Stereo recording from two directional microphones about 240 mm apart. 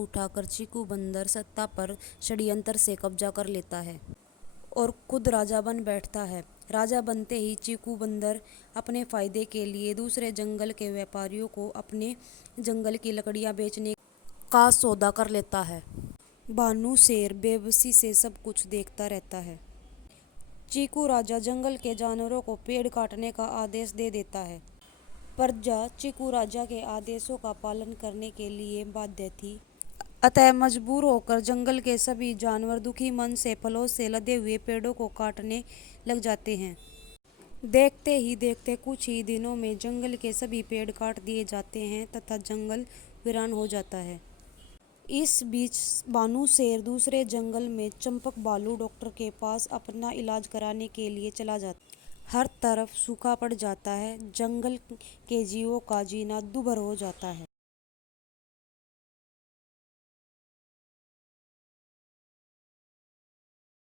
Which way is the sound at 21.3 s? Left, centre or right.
Left.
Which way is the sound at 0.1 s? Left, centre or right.
Left.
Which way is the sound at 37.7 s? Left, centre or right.
Left.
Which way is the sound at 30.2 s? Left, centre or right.
Left.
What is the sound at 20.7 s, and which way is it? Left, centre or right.
A woman's voice, left.